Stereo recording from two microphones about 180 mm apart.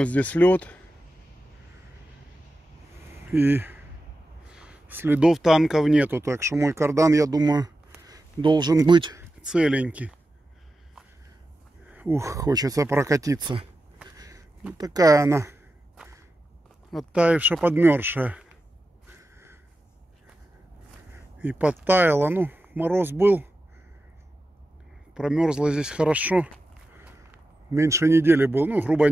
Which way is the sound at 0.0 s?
10° left (ahead or behind).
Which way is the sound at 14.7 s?
20° right (ahead or behind).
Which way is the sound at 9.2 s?
5° right (ahead or behind).